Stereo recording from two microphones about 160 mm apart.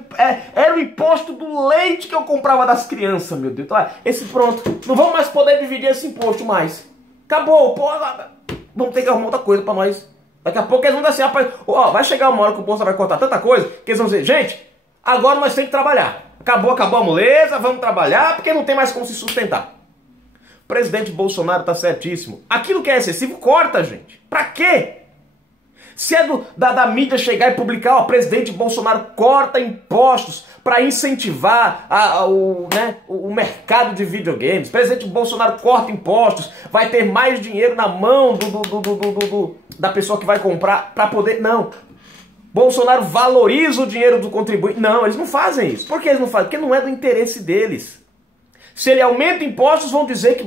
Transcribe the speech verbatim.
é, era o imposto do leite que eu comprava das crianças, meu Deus. Então, esse pronto, não vamos mais poder dividir esse imposto mais. Acabou, pô, vamos ter que arrumar outra coisa pra nós. Daqui a pouco eles vão descer, rapaz, ó, vai chegar uma hora que o Bolsa vai cortar tanta coisa, que eles vão dizer, gente, agora nós temos que trabalhar. Acabou, acabou a moleza, vamos trabalhar, porque não tem mais como se sustentar. O presidente Bolsonaro tá certíssimo. Aquilo que é excessivo, corta, gente. Pra quê? Se é do, da, da mídia chegar e publicar, ó, presidente Bolsonaro corta impostos para incentivar a, a, o, né, o mercado de videogames. Presidente Bolsonaro corta impostos, vai ter mais dinheiro na mão do, do, do, do, do, do, da pessoa que vai comprar para poder... Não. Bolsonaro valoriza o dinheiro do contribuinte. Não, eles não fazem isso. Por que eles não fazem? Porque não é do interesse deles. Se ele aumenta impostos, vão dizer que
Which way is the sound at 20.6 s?
10° right (ahead or behind).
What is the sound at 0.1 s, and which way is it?
Speech, centre (ahead or behind).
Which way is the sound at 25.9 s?
10° right (ahead or behind).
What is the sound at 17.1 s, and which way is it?
Speech, 10° right (ahead or behind).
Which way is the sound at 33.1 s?
15° right (ahead or behind).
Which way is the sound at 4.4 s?
20° right (ahead or behind).